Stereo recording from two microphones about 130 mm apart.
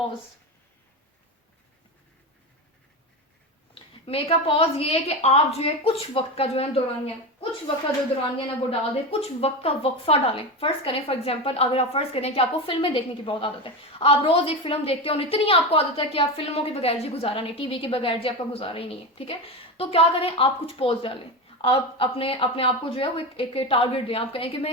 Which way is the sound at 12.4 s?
45° left (ahead or behind).